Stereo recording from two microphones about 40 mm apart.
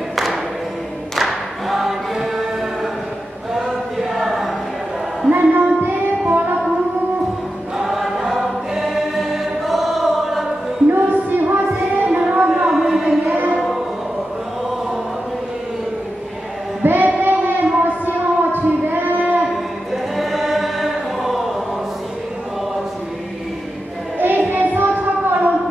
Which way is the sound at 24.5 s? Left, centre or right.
Right.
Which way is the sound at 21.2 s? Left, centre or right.
Centre.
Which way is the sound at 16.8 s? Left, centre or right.
Right.